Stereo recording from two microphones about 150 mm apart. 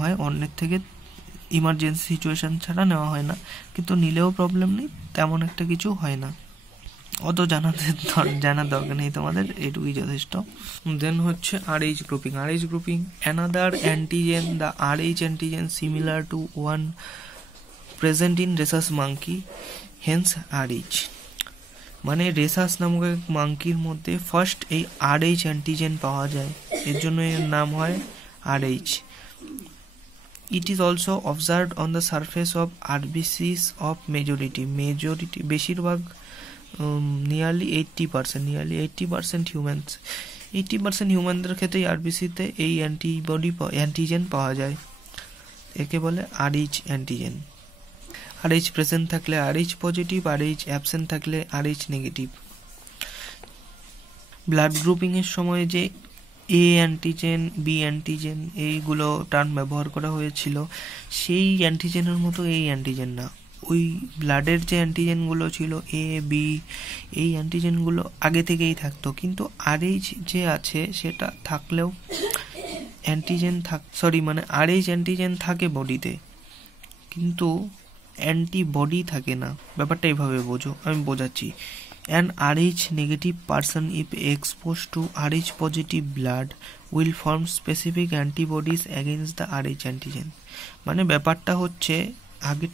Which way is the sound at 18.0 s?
5° right (ahead or behind).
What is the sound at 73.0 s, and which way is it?
Speech, 10° right (ahead or behind).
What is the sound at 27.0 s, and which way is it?
Speech, centre (ahead or behind).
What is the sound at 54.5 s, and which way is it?
Speech, 10° right (ahead or behind).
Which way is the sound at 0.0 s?
10° right (ahead or behind).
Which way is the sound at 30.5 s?
Centre (ahead or behind).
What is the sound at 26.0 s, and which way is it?
Speech, 20° right (ahead or behind).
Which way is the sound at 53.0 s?
5° left (ahead or behind).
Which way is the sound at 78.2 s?
10° right (ahead or behind).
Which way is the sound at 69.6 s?
Centre (ahead or behind).